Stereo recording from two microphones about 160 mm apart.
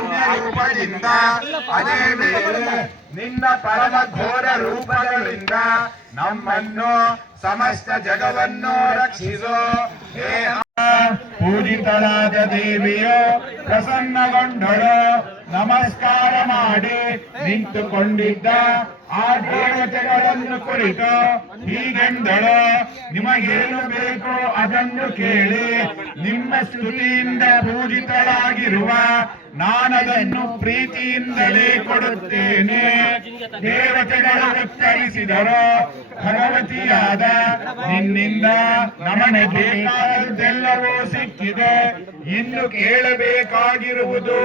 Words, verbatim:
ನಿನ್ನ ಪರಮ ಘೋರ ರೂಪಗಳಿಂದ ನಮ್ಮನ್ನು ಸಮಸ್ತ ಜಗವನ್ನು ರಕ್ಷಿಸೋ. ಪೂಜಿತಳಾದ ದೇವಿಯು ಪ್ರಸನ್ನಗೊಂಡಳು. ನಮಸ್ಕಾರ ಮಾಡಿ ನಿಂತುಕೊಂಡಿದ್ದ ಆ ದೇವತೆಗಳನ್ನು ಕುರಿತು ಹೀಗೆಂದಳು, ನಿಮಗೇನು ಬೇಕೋ ಅದನ್ನು ಕೇಳಿ. ನಿಮ್ಮ ಸ್ತುತಿಯಿಂದ ಪೂಜಿತಳಾಗಿರುವ ನಾನದನ್ನು ಪ್ರೀತಿಯಿಂದಲೇ ಕೊಡುತ್ತೇನೆ. ದೇವತೆಗಳು ಉತ್ತರಿಸಿದರು, ಭಗವತಿಯಾದ ನಿನ್ನಿಂದ ನಮಗೆ ಬೇಕಾದದ್ದೆಲ್ಲವೂ ಸಿಕ್ಕಿದೆ. ಇನ್ನು ಕೇಳಬೇಕಾಗಿರುವುದು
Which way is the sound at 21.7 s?
55° left (ahead or behind).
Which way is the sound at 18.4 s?
70° left (ahead or behind).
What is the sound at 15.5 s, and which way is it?
Chant, 55° left (ahead or behind).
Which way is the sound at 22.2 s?
50° left (ahead or behind).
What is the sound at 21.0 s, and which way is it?
Chant, 55° left (ahead or behind).